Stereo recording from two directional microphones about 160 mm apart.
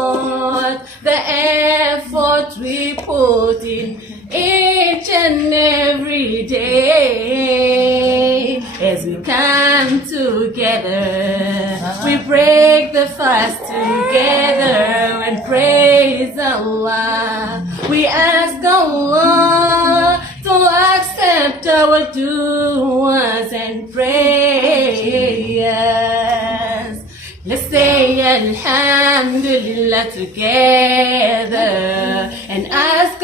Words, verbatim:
The effort we put in each and every day, as we come together, we break the fast together and praise Allah. We ask Allah to accept our du'as and prayers. Let's say Alhamdulillah together and ask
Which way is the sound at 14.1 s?
15° right (ahead or behind).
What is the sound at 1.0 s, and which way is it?
Female singing, 15° right (ahead or behind).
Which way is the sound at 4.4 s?
20° right (ahead or behind).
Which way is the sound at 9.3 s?
15° right (ahead or behind).